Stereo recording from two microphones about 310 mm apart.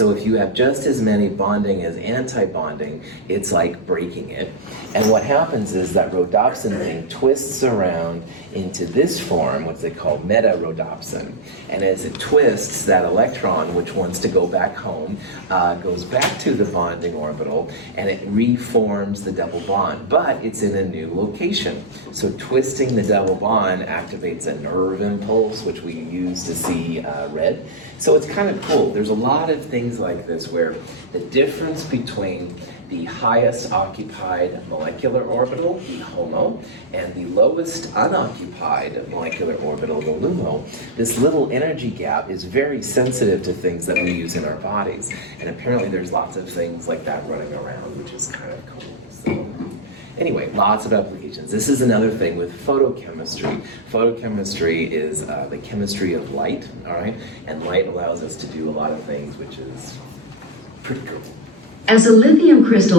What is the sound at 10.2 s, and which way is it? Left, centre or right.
A man's voice, right.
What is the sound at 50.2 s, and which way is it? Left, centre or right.
A man's voice, right.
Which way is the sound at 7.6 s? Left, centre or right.
Right.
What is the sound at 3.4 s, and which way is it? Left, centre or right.
Speech, right.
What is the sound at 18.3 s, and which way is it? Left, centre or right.
Speech, right.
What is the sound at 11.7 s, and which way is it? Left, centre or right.
Speech, right.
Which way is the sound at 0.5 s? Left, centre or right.
Right.